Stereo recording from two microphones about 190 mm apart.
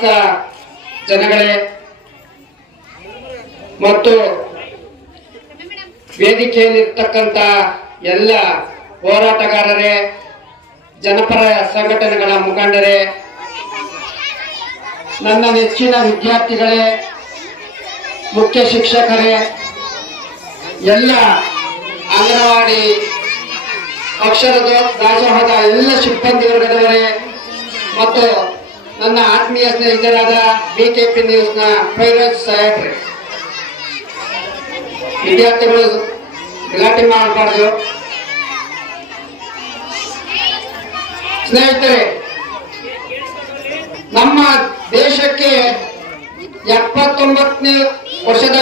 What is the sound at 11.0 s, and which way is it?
A man's voice, 60° right (ahead or behind).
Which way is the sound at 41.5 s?
65° right (ahead or behind).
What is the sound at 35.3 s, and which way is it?
Music, 60° right (ahead or behind).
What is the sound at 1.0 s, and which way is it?
A man's voice, 65° right (ahead or behind).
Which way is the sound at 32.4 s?
65° right (ahead or behind).